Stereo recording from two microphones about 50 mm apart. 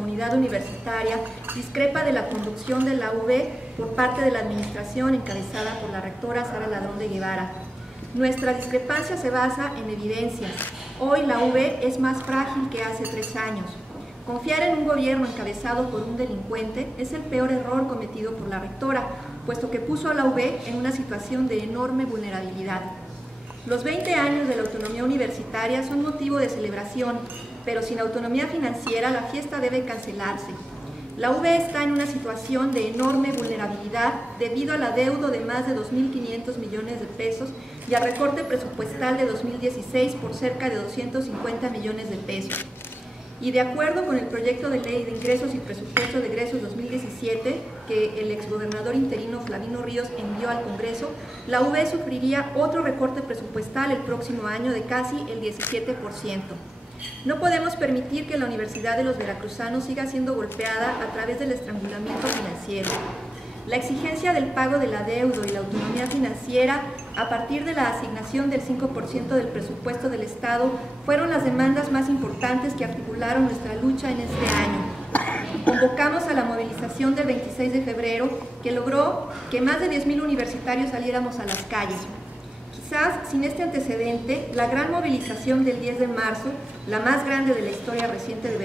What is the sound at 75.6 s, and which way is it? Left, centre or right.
A woman's voice, left.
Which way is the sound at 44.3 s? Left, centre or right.
Centre.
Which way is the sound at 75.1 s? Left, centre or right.
Left.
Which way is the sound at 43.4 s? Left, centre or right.
Centre.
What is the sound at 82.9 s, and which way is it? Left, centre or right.
A woman's voice, centre.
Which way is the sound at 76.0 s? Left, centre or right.
Centre.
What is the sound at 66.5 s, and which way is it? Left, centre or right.
A woman's voice, centre.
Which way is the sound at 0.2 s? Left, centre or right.
Centre.